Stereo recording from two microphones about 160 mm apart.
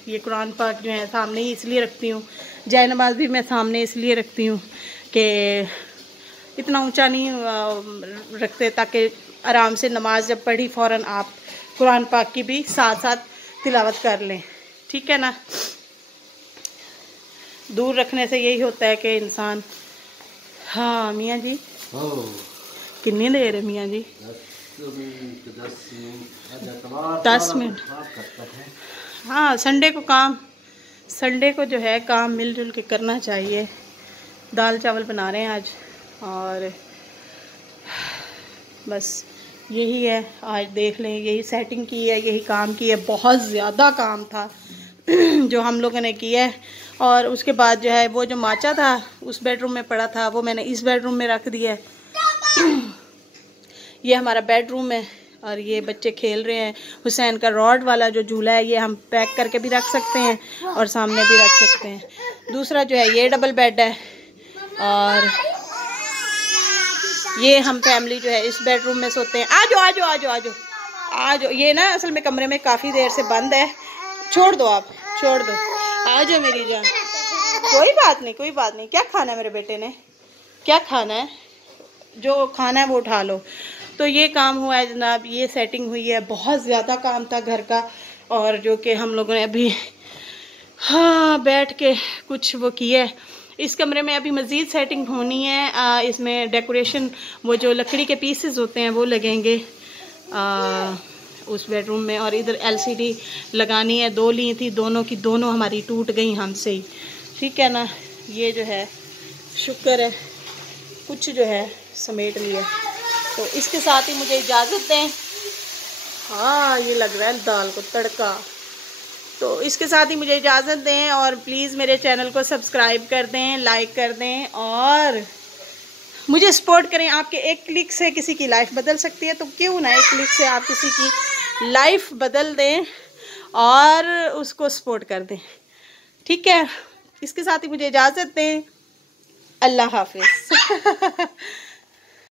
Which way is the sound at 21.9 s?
25° right (ahead or behind).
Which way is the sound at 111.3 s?
10° right (ahead or behind).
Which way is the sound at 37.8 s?
5° right (ahead or behind).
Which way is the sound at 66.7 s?
20° right (ahead or behind).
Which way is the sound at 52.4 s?
Centre (ahead or behind).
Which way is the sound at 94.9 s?
Centre (ahead or behind).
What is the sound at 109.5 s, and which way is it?
Speech, 35° right (ahead or behind).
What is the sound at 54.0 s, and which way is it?
A woman's voice, 5° left (ahead or behind).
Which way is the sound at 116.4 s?
20° right (ahead or behind).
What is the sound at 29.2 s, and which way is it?
A woman's voice, centre (ahead or behind).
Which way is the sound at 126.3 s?
20° right (ahead or behind).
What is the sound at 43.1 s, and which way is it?
A woman's voice, 30° right (ahead or behind).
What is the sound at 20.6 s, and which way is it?
Speech, 5° right (ahead or behind).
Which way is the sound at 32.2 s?
20° right (ahead or behind).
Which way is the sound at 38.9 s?
15° right (ahead or behind).